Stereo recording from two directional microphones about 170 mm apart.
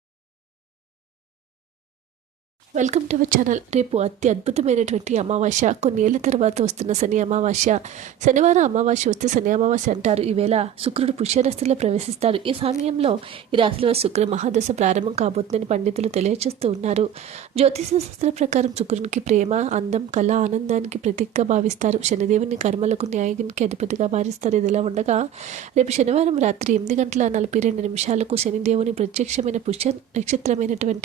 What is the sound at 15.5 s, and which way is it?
A woman's voice, 40° right (ahead or behind).